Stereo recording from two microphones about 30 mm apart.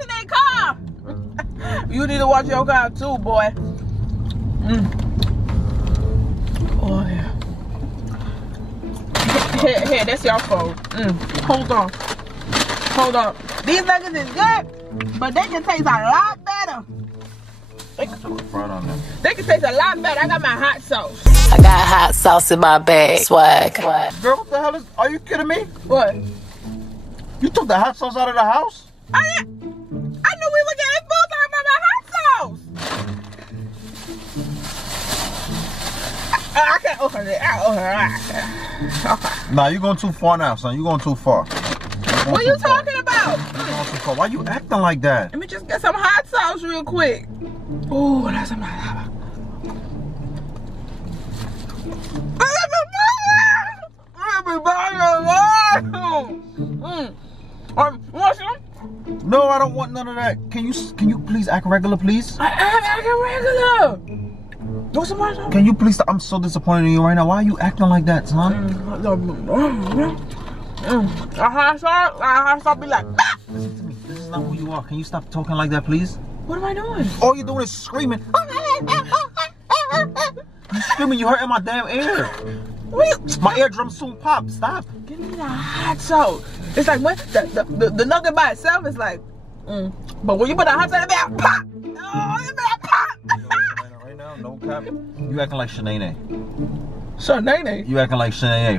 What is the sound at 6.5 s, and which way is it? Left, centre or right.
Vehicle, centre.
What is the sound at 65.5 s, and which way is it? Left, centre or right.
Speech, centre.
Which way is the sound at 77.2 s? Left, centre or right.
Left.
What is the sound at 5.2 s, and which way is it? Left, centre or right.
Typing, centre.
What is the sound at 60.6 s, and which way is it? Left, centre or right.
Speech, centre.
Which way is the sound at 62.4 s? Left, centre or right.
Centre.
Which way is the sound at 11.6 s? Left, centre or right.
Centre.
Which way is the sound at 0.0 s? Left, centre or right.
Centre.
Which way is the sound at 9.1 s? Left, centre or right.
Centre.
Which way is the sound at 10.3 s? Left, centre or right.
Centre.